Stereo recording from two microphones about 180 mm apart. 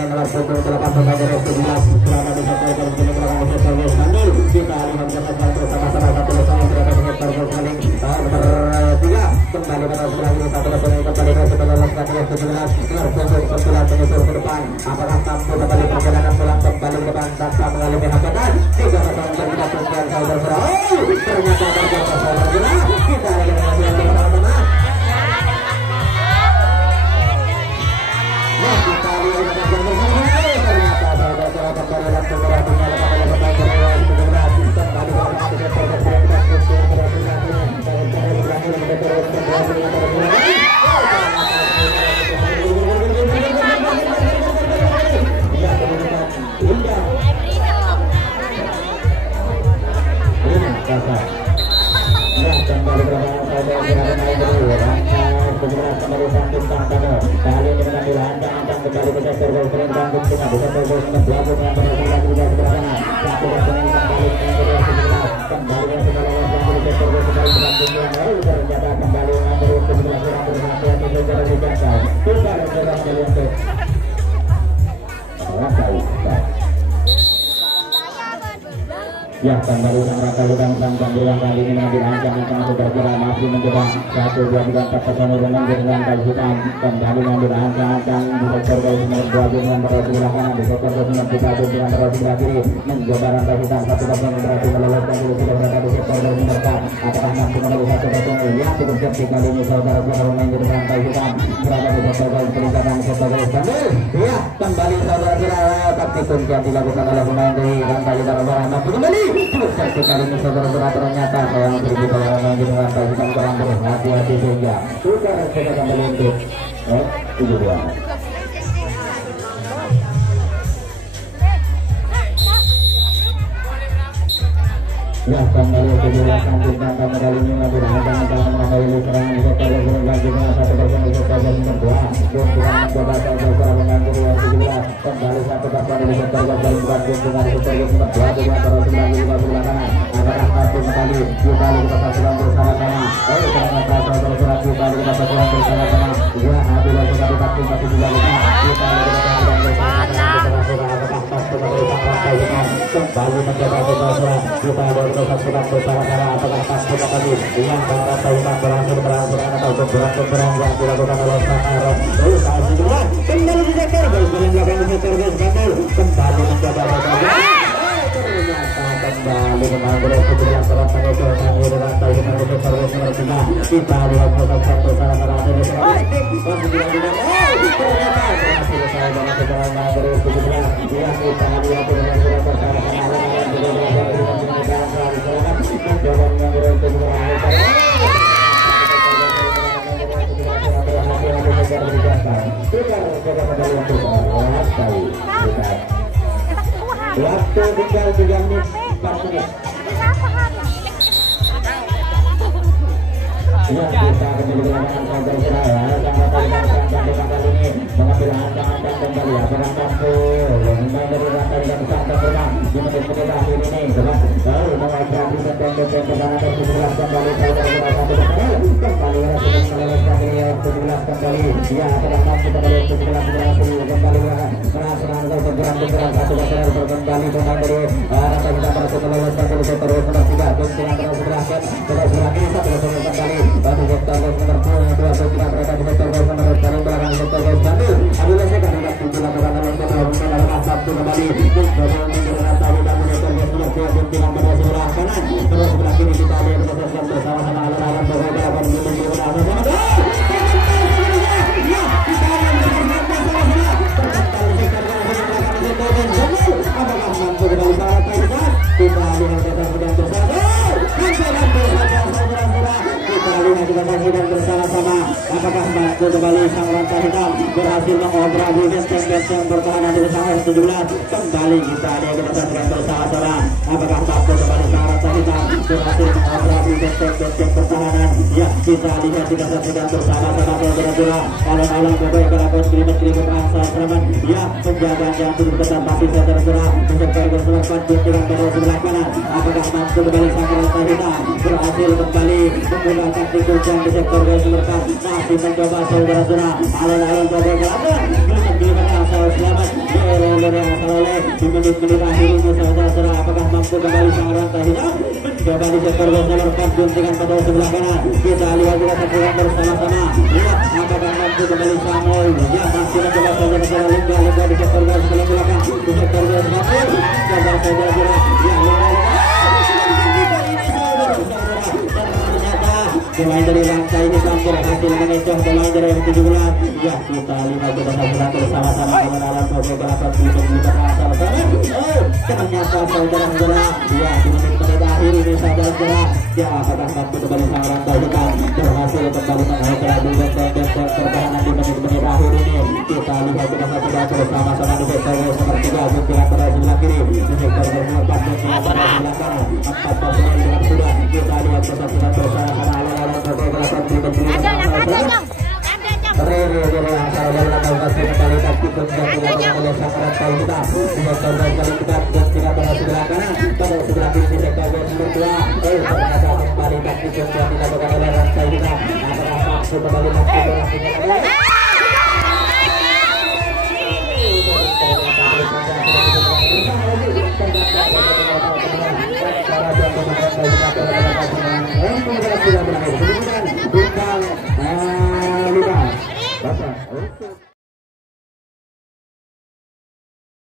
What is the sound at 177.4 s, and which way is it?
Speech, 70° right (ahead or behind).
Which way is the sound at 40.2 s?
45° left (ahead or behind).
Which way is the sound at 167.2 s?
10° right (ahead or behind).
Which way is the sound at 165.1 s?
55° right (ahead or behind).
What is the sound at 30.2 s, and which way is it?
Music, 70° right (ahead or behind).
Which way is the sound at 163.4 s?
50° right (ahead or behind).